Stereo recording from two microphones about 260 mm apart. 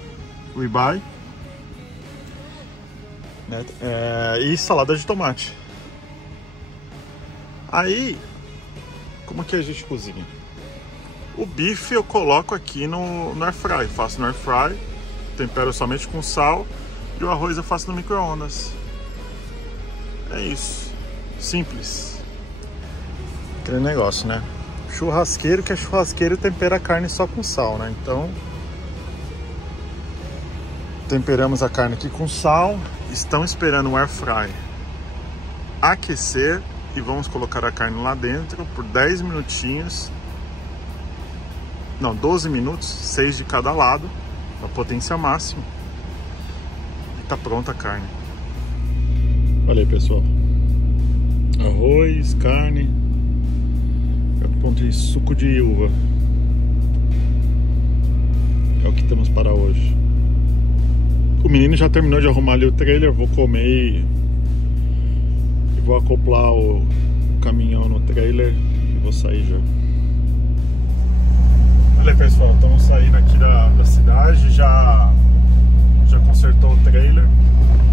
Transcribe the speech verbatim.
We buy. Né? É, e salada de tomate. Aí, como que a gente cozinha? O bife eu coloco aqui no, no air fry, faço no air fry, tempero somente com sal, e o arroz eu faço no micro-ondas. É isso, simples. Aquele negócio, né? Churrasqueiro que é churrasqueiro tempera a carne só com sal, né? Então, temperamos a carne aqui com sal, estão esperando o air fry aquecer e vamos colocar a carne lá dentro por dez minutinhos. Não, doze minutos, seis de cada lado, a potência máxima. E tá pronta a carne. Olha aí, pessoal. Arroz, carne. É o ponto de suco de uva. É o que temos para hoje. O menino já terminou de arrumar ali o trailer. Vou comer e, e vou acoplar o caminhão no trailer e vou sair já. Olha, pessoal, estamos saindo aqui da, da cidade, já, já consertou o trailer.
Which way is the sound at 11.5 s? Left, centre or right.
Centre.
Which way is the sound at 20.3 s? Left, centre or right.
Centre.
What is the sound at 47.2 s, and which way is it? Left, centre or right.
Speech, centre.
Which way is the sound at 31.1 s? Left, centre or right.
Centre.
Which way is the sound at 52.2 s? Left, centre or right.
Centre.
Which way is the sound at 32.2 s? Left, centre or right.
Centre.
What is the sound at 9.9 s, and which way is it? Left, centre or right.
Speech, left.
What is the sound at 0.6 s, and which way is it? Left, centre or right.
Speech, centre.